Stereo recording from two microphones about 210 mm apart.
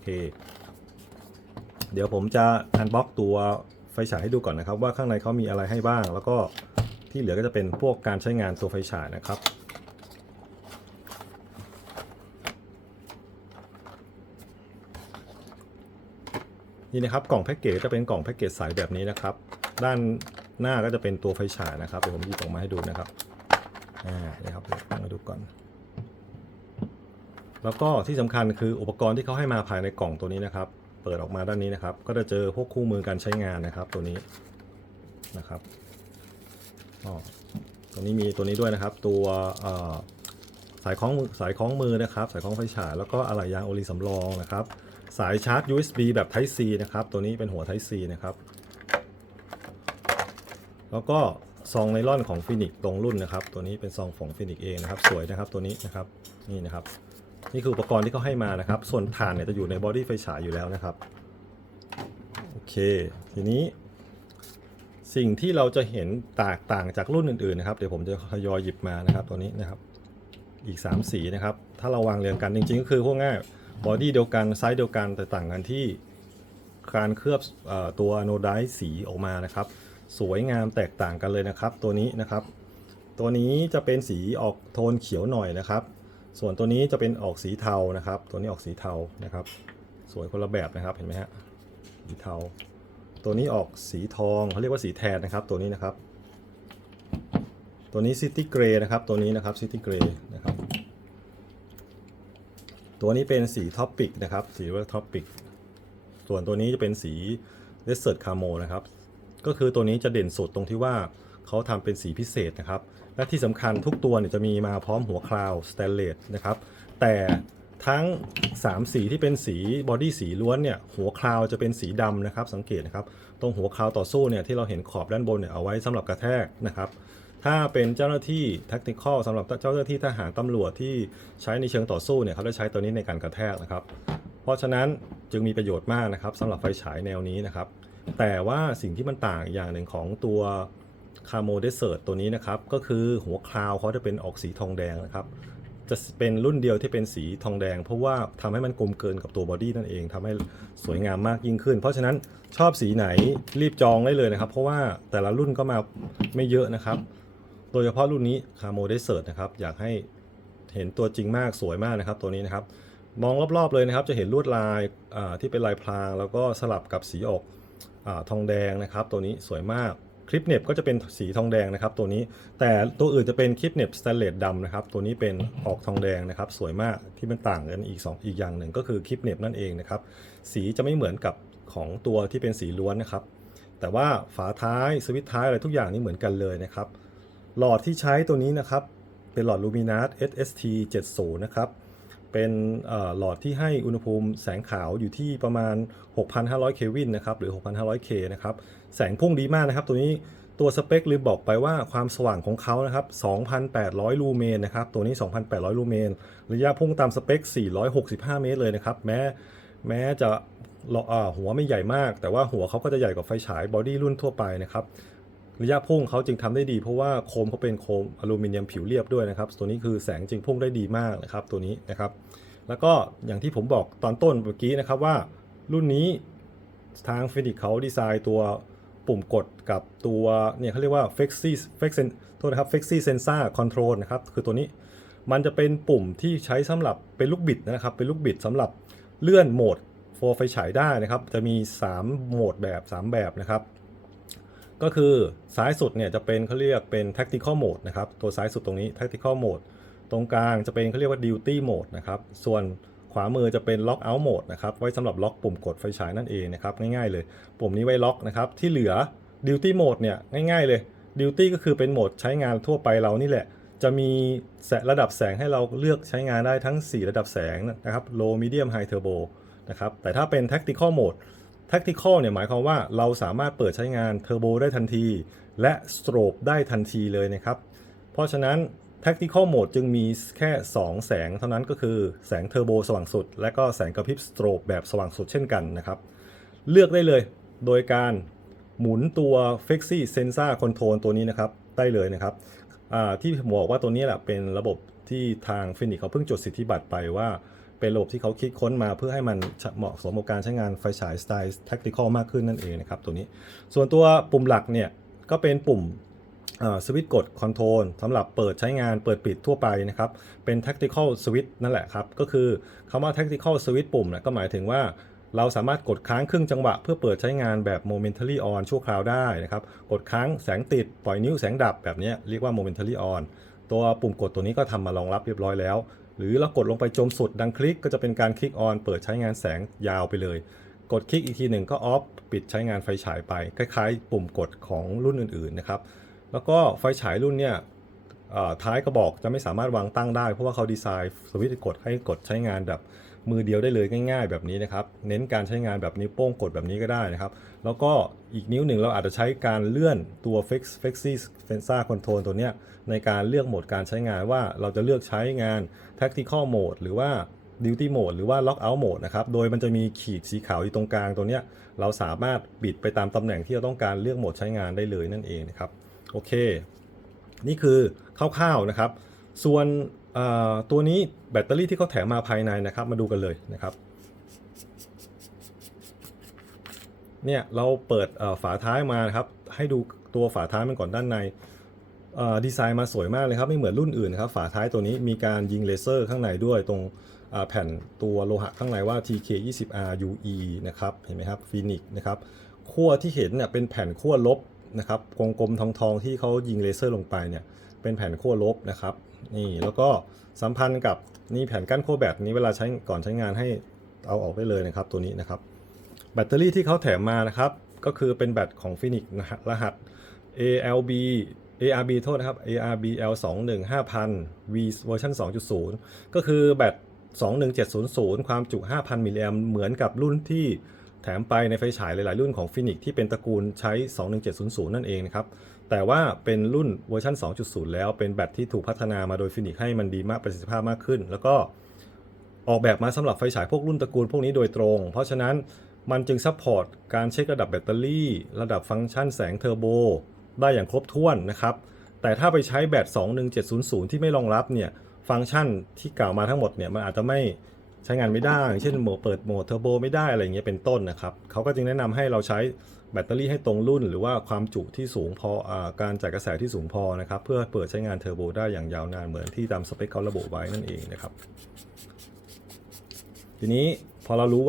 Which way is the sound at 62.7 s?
15° right (ahead or behind).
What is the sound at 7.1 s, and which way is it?
Speech, 15° right (ahead or behind).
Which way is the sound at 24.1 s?
15° right (ahead or behind).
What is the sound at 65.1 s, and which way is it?
Speech, 10° right (ahead or behind).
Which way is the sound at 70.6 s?
10° right (ahead or behind).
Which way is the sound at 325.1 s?
10° right (ahead or behind).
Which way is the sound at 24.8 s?
10° right (ahead or behind).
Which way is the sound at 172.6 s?
20° right (ahead or behind).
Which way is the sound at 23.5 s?
Centre (ahead or behind).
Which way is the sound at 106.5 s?
10° right (ahead or behind).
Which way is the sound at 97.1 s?
Centre (ahead or behind).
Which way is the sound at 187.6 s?
10° right (ahead or behind).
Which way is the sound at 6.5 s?
Centre (ahead or behind).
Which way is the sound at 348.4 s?
10° right (ahead or behind).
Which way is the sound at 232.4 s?
15° right (ahead or behind).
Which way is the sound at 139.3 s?
5° right (ahead or behind).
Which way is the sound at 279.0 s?
10° right (ahead or behind).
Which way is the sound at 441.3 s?
10° right (ahead or behind).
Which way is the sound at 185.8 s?
5° right (ahead or behind).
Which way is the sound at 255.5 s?
10° right (ahead or behind).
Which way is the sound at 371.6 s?
5° right (ahead or behind).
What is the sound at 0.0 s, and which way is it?
Speech, 5° right (ahead or behind).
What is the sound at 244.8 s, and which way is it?
Speech, 5° right (ahead or behind).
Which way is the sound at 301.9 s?
25° right (ahead or behind).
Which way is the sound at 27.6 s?
10° right (ahead or behind).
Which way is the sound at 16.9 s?
5° right (ahead or behind).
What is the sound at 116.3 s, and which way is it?
Speech, 5° right (ahead or behind).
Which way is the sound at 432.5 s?
5° right (ahead or behind).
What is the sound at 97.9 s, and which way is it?
Speech, 15° right (ahead or behind).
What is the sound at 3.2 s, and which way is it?
Speech, 15° right (ahead or behind).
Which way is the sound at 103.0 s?
15° right (ahead or behind).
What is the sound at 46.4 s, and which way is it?
Speech, 5° right (ahead or behind).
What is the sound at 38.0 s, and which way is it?
Speech, 10° right (ahead or behind).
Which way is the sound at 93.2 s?
15° right (ahead or behind).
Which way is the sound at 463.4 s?
10° right (ahead or behind).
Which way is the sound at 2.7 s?
Centre (ahead or behind).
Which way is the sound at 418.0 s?
10° right (ahead or behind).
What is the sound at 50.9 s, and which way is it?
Speech, 5° right (ahead or behind).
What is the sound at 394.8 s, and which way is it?
A man's voice, 15° right (ahead or behind).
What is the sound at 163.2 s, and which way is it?
Speech, 5° right (ahead or behind).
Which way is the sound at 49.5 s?
10° right (ahead or behind).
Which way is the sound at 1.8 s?
10° right (ahead or behind).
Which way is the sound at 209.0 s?
5° right (ahead or behind).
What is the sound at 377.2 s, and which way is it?
Speech, 5° right (ahead or behind).